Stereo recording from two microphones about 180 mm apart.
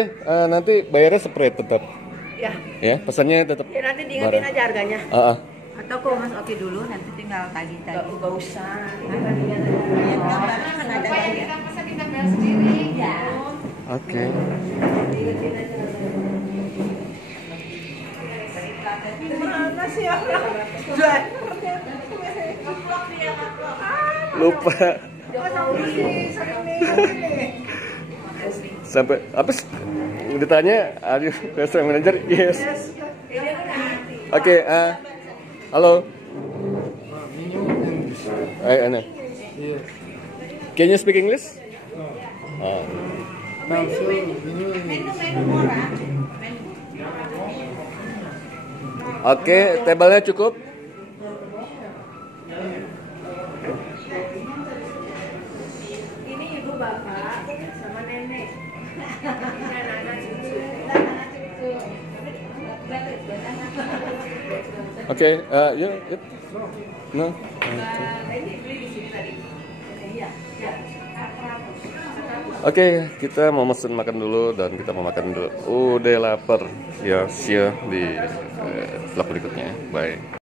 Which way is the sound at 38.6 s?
25° left (ahead or behind).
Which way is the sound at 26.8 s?
15° left (ahead or behind).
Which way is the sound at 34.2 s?
20° left (ahead or behind).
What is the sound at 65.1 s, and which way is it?
Speech, 30° left (ahead or behind).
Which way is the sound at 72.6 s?
20° left (ahead or behind).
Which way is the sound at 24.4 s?
15° left (ahead or behind).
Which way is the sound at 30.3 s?
15° left (ahead or behind).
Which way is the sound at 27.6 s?
15° left (ahead or behind).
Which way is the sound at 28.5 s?
15° left (ahead or behind).